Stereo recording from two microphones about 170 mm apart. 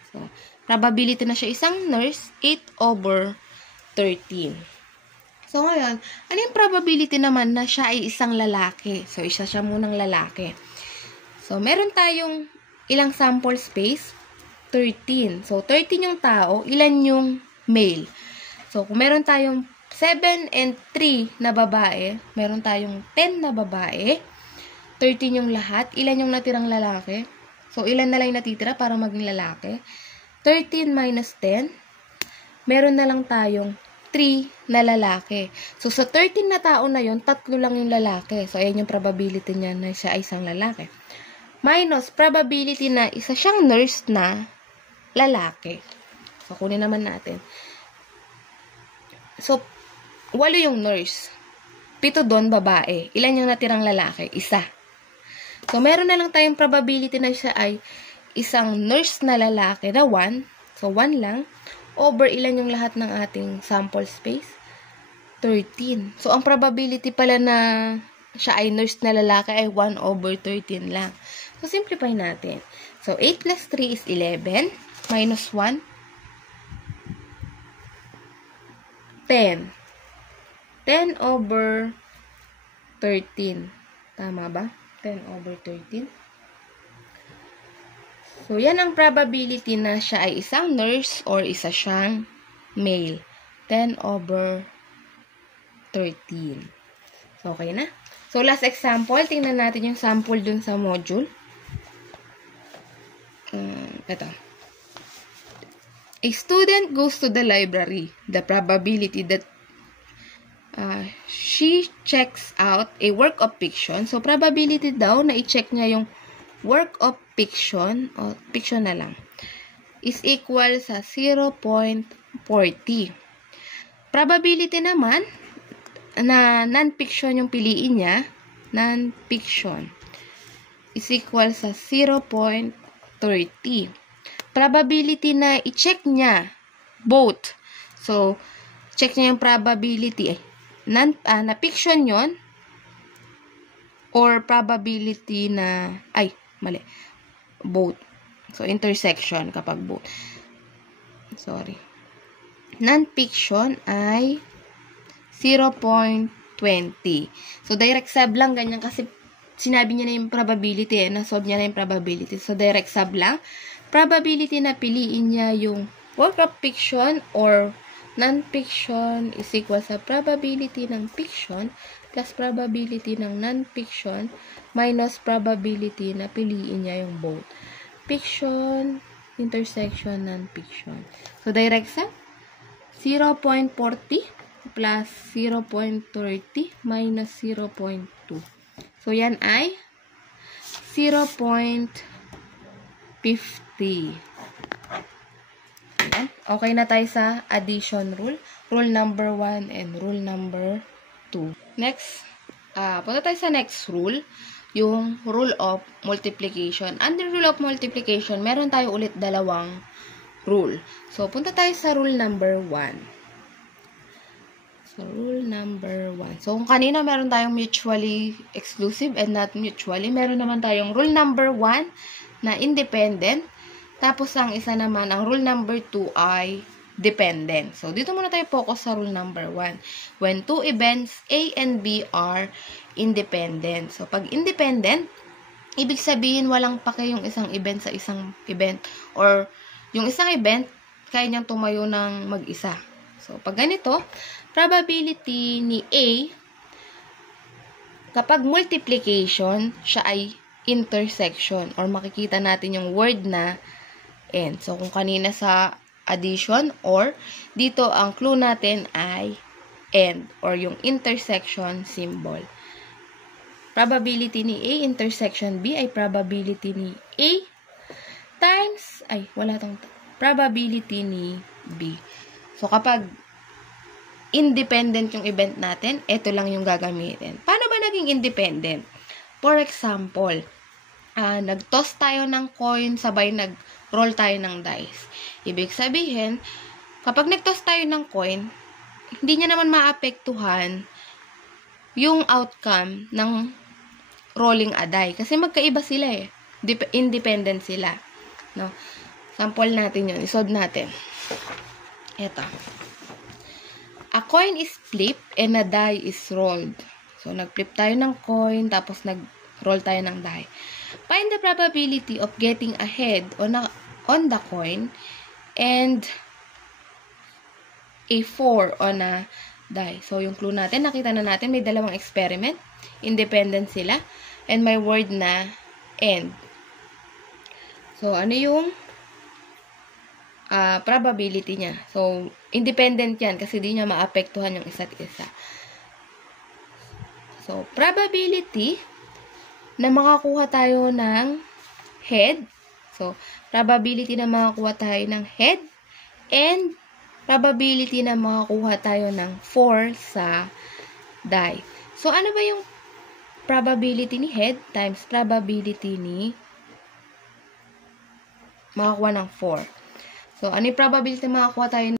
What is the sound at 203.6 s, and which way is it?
A woman's voice, 60° left (ahead or behind).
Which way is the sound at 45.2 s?
50° left (ahead or behind).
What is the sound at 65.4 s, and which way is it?
A woman's voice, 75° left (ahead or behind).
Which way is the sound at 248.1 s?
65° left (ahead or behind).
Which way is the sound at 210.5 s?
55° left (ahead or behind).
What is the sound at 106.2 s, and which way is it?
A woman's voice, 65° left (ahead or behind).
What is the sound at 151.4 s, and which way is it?
Speech, 60° left (ahead or behind).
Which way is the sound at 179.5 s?
90° left.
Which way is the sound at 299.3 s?
55° left (ahead or behind).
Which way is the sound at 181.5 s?
80° left.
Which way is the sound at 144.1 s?
65° left (ahead or behind).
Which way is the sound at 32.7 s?
80° left.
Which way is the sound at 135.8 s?
60° left (ahead or behind).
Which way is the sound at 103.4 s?
60° left (ahead or behind).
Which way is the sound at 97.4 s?
85° left.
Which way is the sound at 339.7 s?
55° left (ahead or behind).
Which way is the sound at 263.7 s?
70° left (ahead or behind).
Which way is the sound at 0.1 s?
60° left (ahead or behind).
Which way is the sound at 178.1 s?
80° left.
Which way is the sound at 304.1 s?
55° left (ahead or behind).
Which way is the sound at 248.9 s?
60° left (ahead or behind).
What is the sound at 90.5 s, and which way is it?
A woman's voice, 55° left (ahead or behind).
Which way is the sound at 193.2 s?
80° left.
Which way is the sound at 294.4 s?
55° left (ahead or behind).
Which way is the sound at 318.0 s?
65° left (ahead or behind).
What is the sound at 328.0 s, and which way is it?
Speech, 70° left (ahead or behind).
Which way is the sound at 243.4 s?
55° left (ahead or behind).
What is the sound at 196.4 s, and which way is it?
Speech, 85° left.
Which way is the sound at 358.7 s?
55° left (ahead or behind).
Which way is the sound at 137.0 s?
45° left (ahead or behind).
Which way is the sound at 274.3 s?
50° left (ahead or behind).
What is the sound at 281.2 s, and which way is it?
A woman's voice, 55° left (ahead or behind).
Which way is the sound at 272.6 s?
50° left (ahead or behind).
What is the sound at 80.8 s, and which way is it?
A woman's voice, 80° left.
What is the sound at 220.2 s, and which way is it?
A woman's voice, 40° left (ahead or behind).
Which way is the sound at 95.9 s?
60° left (ahead or behind).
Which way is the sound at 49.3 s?
70° left (ahead or behind).